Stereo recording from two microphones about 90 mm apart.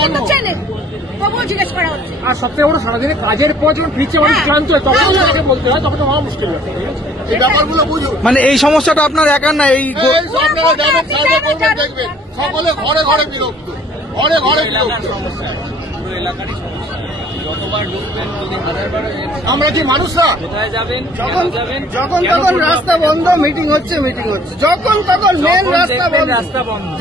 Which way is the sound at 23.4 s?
45° right (ahead or behind).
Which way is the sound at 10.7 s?
70° right (ahead or behind).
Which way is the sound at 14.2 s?
65° right (ahead or behind).